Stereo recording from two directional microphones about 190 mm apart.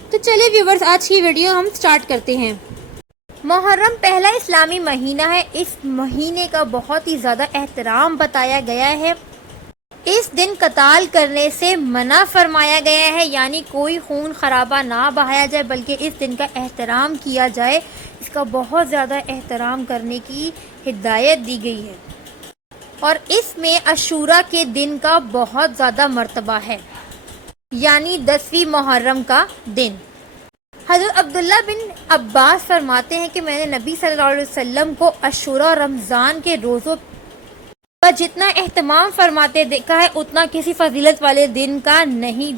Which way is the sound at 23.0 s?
15° right (ahead or behind).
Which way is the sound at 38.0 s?
15° right (ahead or behind).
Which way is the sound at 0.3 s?
20° right (ahead or behind).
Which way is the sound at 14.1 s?
5° left (ahead or behind).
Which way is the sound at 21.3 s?
10° right (ahead or behind).